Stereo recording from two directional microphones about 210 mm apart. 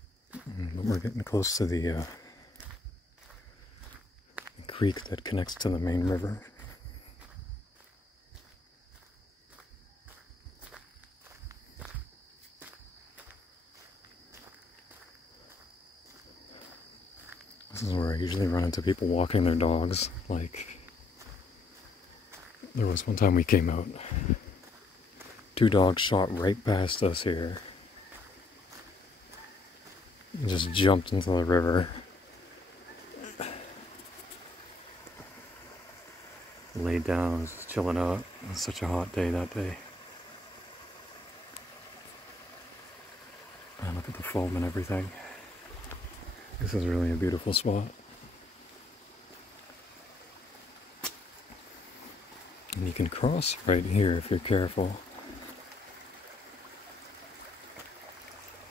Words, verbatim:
But we're getting close to the, uh, the creek that connects to the main river. This is where I usually run into people walking their dogs. Like, there was one time we came out, two dogs shot right past us here. And just jumped into the river. Laid down, just chilling out. It was such a hot day that day. And look at the foam and everything. This is really a beautiful spot. And you can cross right here if you're careful.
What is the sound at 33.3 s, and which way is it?
Bird, 30° left (ahead or behind).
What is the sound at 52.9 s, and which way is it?
Speech, 30° left (ahead or behind).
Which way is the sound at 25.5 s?
25° left (ahead or behind).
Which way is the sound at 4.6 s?
25° left (ahead or behind).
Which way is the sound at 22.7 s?
40° left (ahead or behind).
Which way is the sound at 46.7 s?
Centre (ahead or behind).